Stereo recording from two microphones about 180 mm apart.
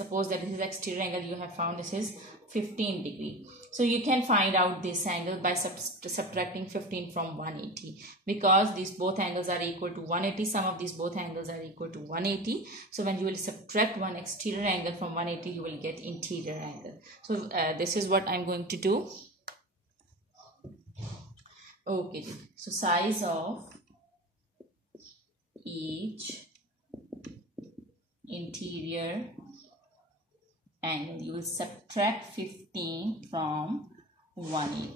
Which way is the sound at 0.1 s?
50° right (ahead or behind).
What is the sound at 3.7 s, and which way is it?
Speech, 40° right (ahead or behind).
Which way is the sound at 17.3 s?
55° right (ahead or behind).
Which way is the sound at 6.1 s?
55° right (ahead or behind).